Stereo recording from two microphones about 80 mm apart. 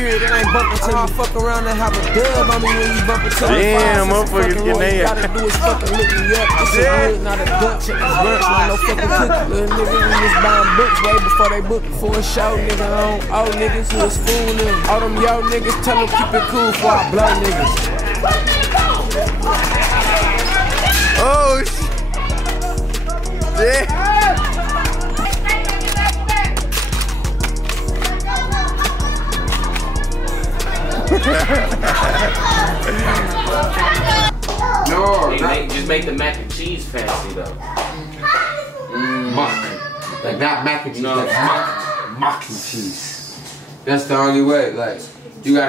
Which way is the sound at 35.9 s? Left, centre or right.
Left.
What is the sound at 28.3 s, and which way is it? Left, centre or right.
Music, left.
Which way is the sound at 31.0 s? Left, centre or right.
Centre.